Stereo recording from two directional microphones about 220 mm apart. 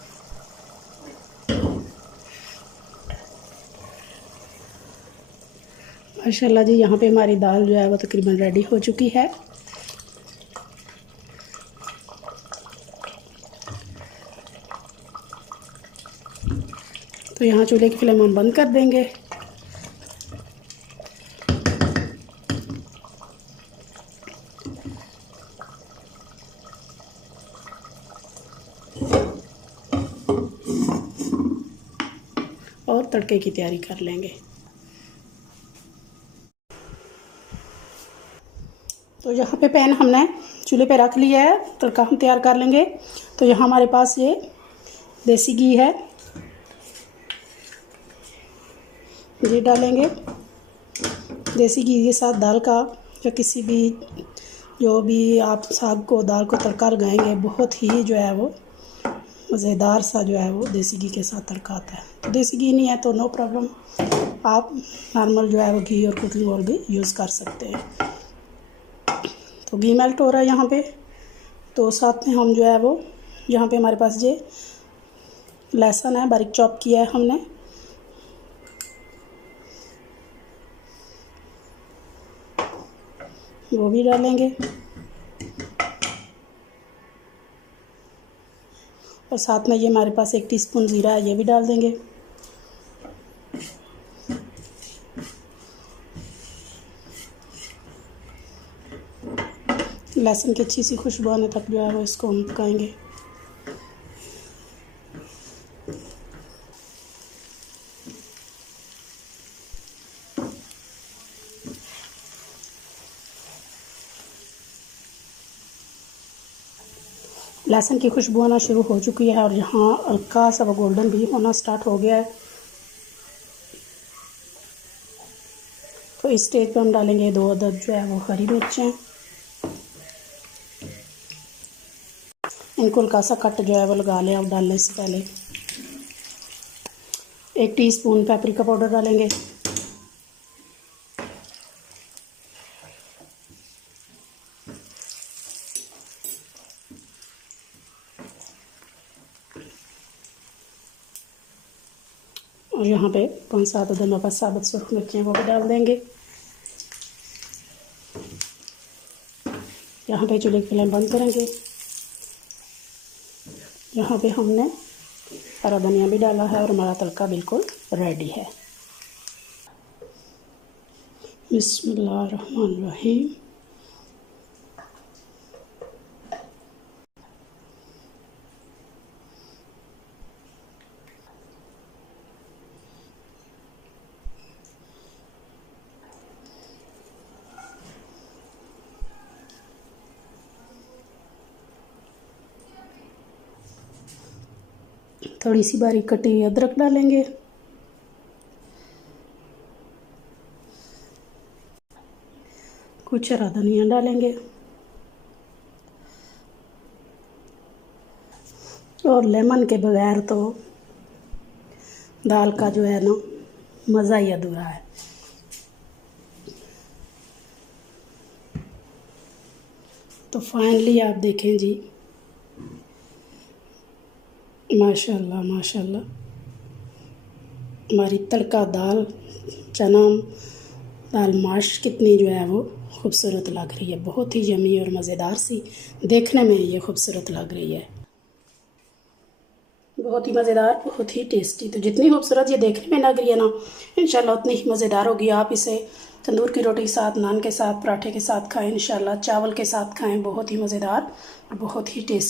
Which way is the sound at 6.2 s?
45° left (ahead or behind).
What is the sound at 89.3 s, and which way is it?
A woman's voice, 25° left (ahead or behind).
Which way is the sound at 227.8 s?
15° left (ahead or behind).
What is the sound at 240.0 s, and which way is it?
A woman's voice, 5° right (ahead or behind).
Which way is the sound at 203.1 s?
10° left (ahead or behind).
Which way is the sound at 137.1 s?
30° left (ahead or behind).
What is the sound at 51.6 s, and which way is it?
Speech, 30° left (ahead or behind).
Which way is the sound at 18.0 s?
40° left (ahead or behind).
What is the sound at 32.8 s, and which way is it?
Speech, 40° left (ahead or behind).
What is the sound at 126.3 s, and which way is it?
A woman's voice, 25° left (ahead or behind).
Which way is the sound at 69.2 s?
30° left (ahead or behind).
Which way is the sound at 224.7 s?
10° left (ahead or behind).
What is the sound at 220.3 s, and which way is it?
Speech, 25° left (ahead or behind).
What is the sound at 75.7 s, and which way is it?
A woman's voice, 30° left (ahead or behind).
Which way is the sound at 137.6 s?
30° left (ahead or behind).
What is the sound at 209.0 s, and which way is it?
Speech, 10° left (ahead or behind).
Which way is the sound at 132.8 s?
30° left (ahead or behind).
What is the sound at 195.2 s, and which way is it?
A woman's voice, 10° left (ahead or behind).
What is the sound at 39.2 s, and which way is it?
A woman's voice, 25° left (ahead or behind).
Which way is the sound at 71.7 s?
35° left (ahead or behind).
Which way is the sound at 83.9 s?
30° left (ahead or behind).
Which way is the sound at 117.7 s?
30° left (ahead or behind).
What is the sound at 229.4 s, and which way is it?
A woman's voice, 15° left (ahead or behind).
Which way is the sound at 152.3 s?
30° left (ahead or behind).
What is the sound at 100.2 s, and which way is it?
A woman's voice, 30° left (ahead or behind).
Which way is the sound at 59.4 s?
25° left (ahead or behind).